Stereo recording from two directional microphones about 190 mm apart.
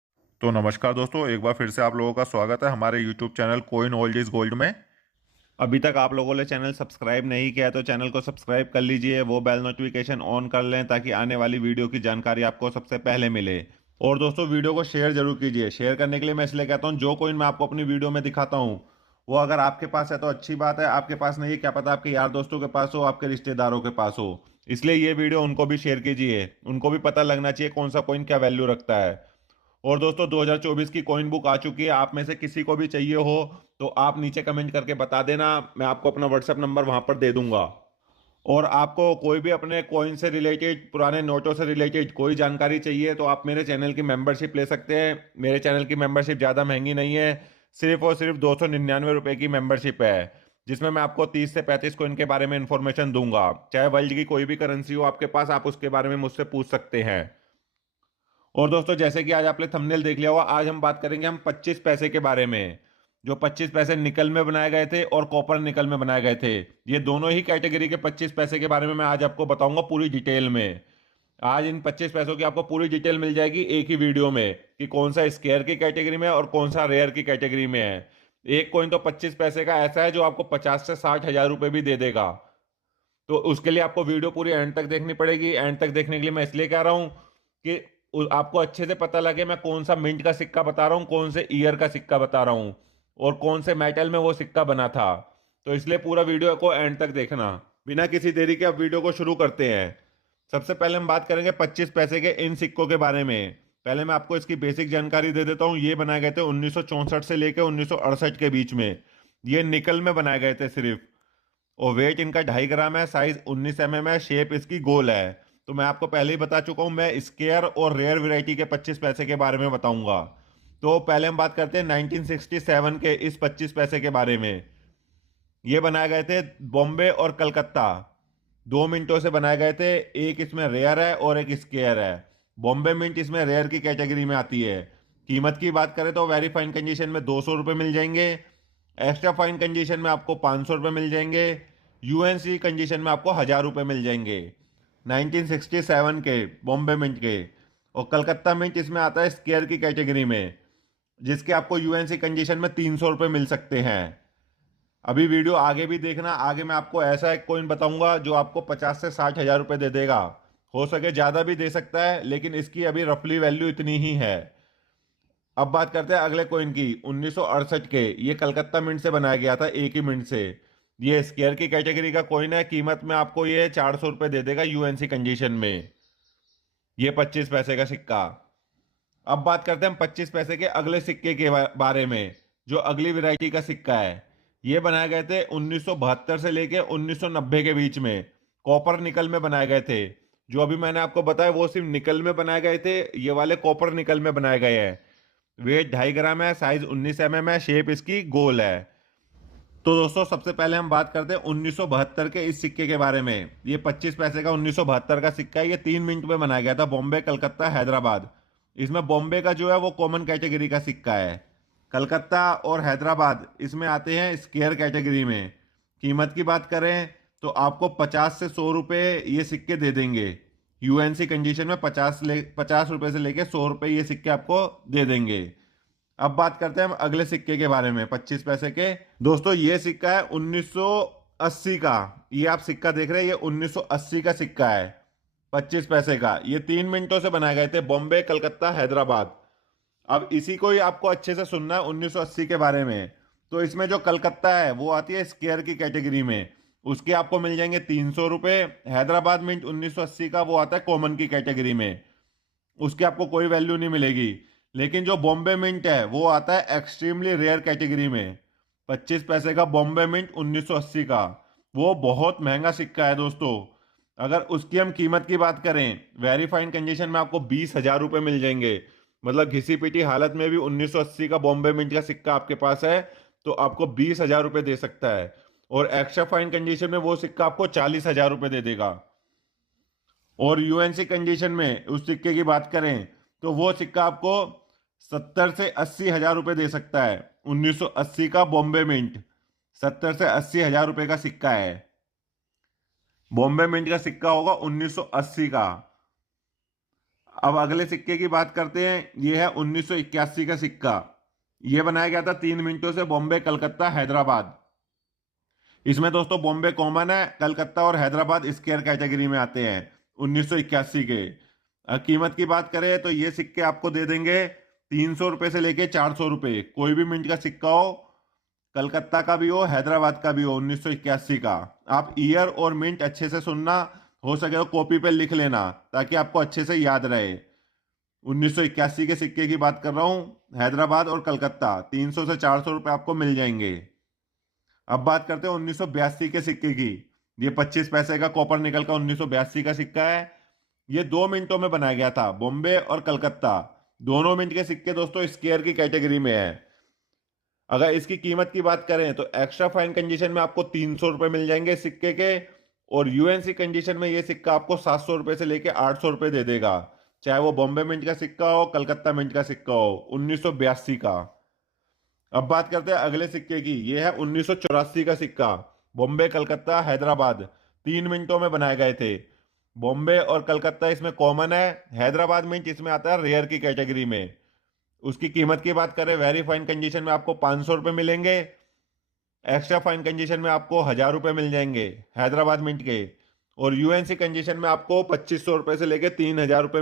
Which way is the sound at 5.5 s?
50° right (ahead or behind).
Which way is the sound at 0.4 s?
10° right (ahead or behind).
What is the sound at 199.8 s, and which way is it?
A man's voice, 25° right (ahead or behind).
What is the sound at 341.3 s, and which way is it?
A man's voice, 30° right (ahead or behind).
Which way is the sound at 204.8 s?
35° right (ahead or behind).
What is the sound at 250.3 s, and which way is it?
A man's voice, 30° right (ahead or behind).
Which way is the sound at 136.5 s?
30° right (ahead or behind).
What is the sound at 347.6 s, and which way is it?
A man's voice, 30° right (ahead or behind).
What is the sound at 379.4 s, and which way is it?
A man's voice, 40° right (ahead or behind).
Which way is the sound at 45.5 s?
40° right (ahead or behind).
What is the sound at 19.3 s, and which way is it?
A man's voice, 15° right (ahead or behind).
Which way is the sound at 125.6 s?
35° right (ahead or behind).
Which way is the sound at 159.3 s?
30° right (ahead or behind).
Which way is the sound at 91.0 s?
40° right (ahead or behind).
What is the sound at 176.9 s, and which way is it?
A man's voice, 35° right (ahead or behind).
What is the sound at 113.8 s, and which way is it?
Speech, 35° right (ahead or behind).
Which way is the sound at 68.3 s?
30° right (ahead or behind).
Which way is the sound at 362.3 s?
25° right (ahead or behind).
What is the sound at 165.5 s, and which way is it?
A man's voice, 25° right (ahead or behind).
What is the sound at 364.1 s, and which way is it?
A man's voice, 30° right (ahead or behind).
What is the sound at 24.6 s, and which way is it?
Speech, 40° right (ahead or behind).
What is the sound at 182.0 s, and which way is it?
A man's voice, 35° right (ahead or behind).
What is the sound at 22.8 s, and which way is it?
Speech, 25° right (ahead or behind).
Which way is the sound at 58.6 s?
35° right (ahead or behind).